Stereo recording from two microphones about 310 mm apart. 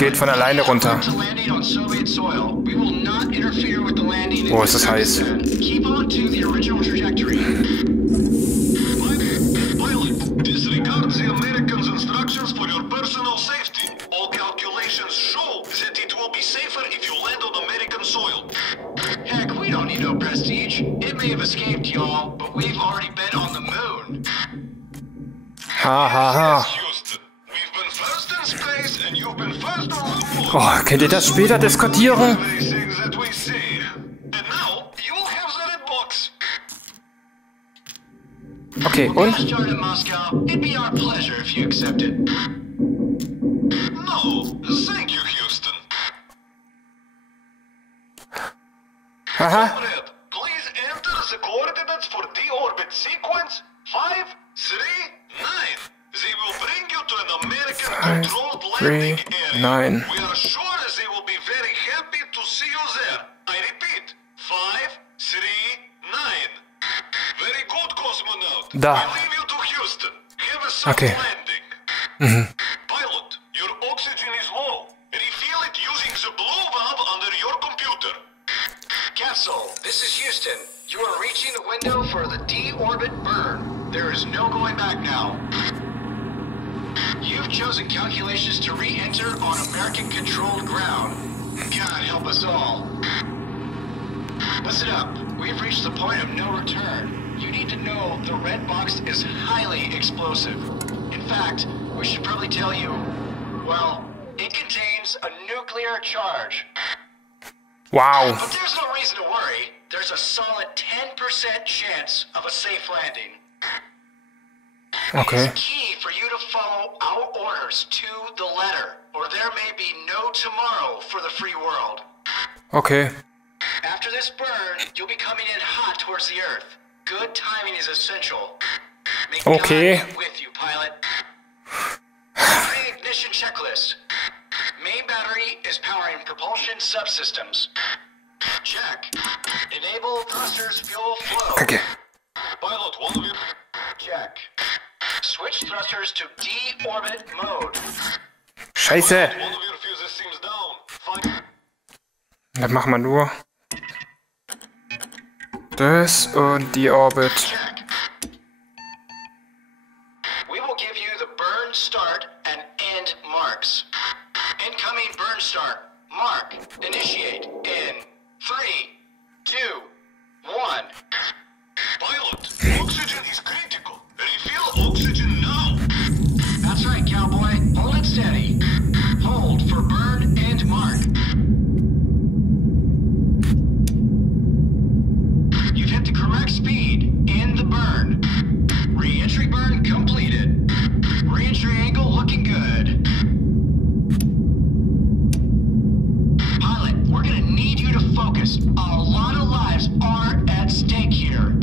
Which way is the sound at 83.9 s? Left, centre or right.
Left.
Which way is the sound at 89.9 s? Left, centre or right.
Left.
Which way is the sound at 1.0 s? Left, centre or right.
Left.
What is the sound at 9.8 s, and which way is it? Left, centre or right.
Vehicle, left.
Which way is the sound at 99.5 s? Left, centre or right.
Left.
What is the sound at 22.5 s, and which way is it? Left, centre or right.
Music, left.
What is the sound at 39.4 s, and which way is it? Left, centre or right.
Speech, left.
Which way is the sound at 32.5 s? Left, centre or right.
Left.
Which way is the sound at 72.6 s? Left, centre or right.
Left.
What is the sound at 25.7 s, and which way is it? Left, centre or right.
Speech, centre.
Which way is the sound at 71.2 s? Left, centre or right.
Left.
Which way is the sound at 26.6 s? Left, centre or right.
Centre.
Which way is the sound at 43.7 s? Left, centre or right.
Left.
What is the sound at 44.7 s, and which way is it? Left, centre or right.
Music, left.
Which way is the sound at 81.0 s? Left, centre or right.
Left.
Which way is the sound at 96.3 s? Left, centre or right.
Centre.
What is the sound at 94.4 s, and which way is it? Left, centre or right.
A man's voice, left.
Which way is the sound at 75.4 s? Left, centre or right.
Left.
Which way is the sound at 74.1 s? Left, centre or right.
Centre.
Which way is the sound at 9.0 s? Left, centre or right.
Left.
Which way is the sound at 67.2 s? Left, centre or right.
Left.